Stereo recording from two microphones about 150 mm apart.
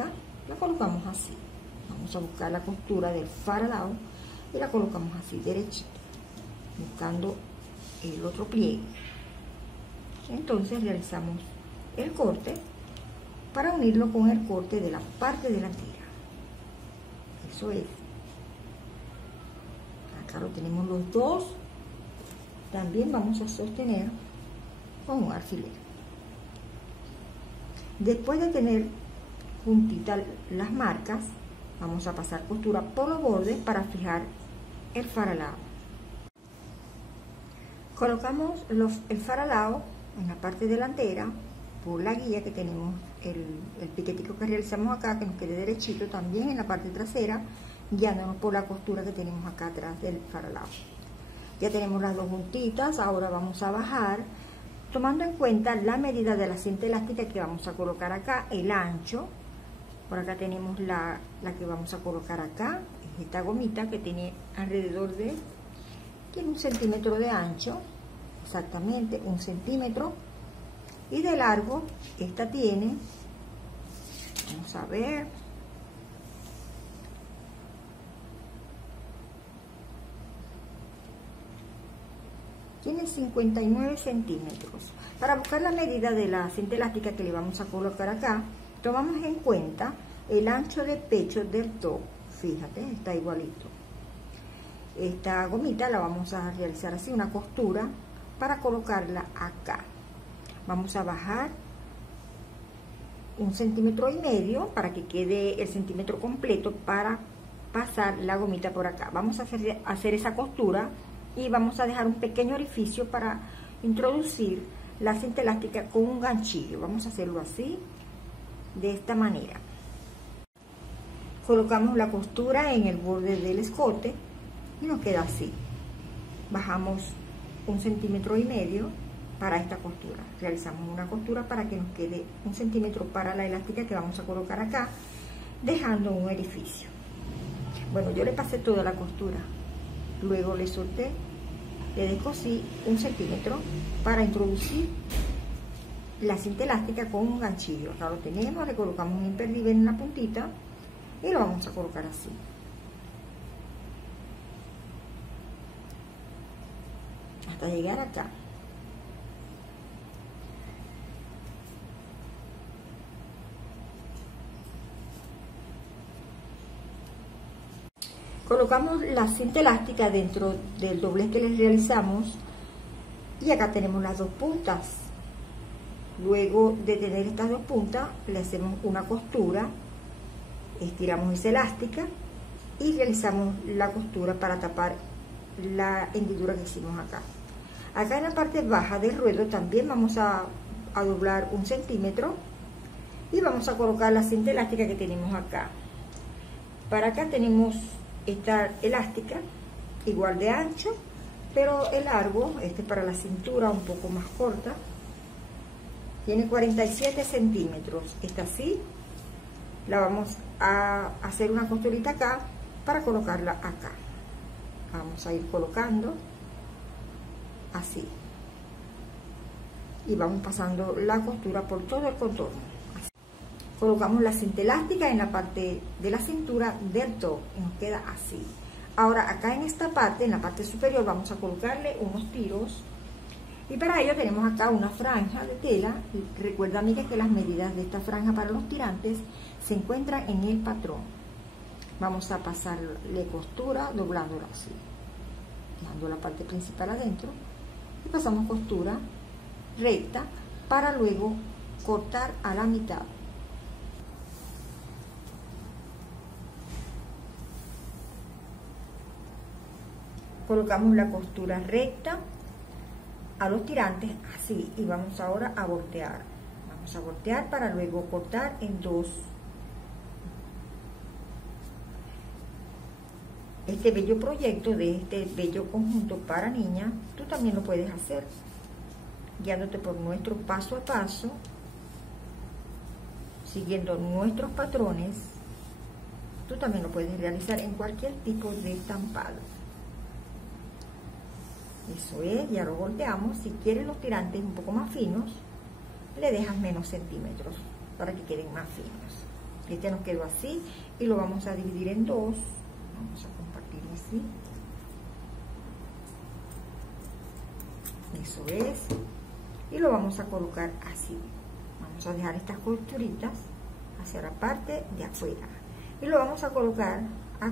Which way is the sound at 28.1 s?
20° left (ahead or behind).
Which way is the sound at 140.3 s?
25° left (ahead or behind).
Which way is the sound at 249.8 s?
30° left (ahead or behind).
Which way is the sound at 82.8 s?
30° left (ahead or behind).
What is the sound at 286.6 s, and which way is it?
A woman's voice, 10° right (ahead or behind).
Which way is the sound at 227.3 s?
15° left (ahead or behind).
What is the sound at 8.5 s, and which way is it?
A woman's voice, 10° left (ahead or behind).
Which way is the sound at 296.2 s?
10° right (ahead or behind).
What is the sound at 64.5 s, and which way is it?
Speech, centre (ahead or behind).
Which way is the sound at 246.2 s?
30° left (ahead or behind).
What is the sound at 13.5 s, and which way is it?
A woman's voice, 20° left (ahead or behind).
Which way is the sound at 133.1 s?
15° left (ahead or behind).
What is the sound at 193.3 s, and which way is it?
A woman's voice, 25° left (ahead or behind).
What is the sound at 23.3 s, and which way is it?
A woman's voice, 45° left (ahead or behind).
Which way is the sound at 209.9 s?
15° left (ahead or behind).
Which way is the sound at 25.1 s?
30° left (ahead or behind).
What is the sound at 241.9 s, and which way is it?
A woman's voice, 25° left (ahead or behind).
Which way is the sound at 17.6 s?
15° left (ahead or behind).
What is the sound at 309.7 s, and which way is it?
A woman's voice, 10° right (ahead or behind).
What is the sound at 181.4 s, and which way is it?
A woman's voice, 20° left (ahead or behind).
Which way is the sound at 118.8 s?
15° left (ahead or behind).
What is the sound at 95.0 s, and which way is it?
A woman's voice, 20° left (ahead or behind).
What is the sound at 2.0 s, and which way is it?
A woman's voice, 30° left (ahead or behind).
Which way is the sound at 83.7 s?
10° left (ahead or behind).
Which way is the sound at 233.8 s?
10° left (ahead or behind).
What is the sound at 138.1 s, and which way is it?
A woman's voice, 20° left (ahead or behind).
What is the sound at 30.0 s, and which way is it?
A woman's voice, 20° left (ahead or behind).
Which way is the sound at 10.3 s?
10° left (ahead or behind).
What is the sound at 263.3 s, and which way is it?
A woman's voice, 5° right (ahead or behind).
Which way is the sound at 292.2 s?
10° right (ahead or behind).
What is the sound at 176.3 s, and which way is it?
A woman's voice, 20° left (ahead or behind).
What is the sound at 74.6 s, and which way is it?
A woman's voice, 15° left (ahead or behind).